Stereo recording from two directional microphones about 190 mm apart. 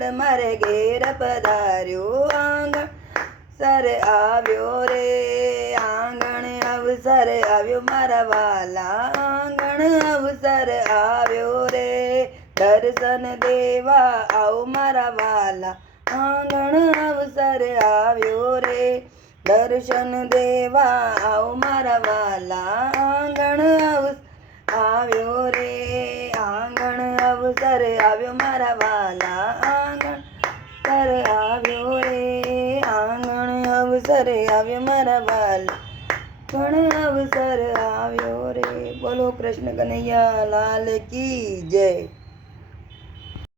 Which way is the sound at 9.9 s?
20° right (ahead or behind).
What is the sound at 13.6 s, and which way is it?
Hands, 20° right (ahead or behind).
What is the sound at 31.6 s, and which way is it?
Hands, 15° right (ahead or behind).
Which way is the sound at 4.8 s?
20° right (ahead or behind).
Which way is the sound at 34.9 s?
25° right (ahead or behind).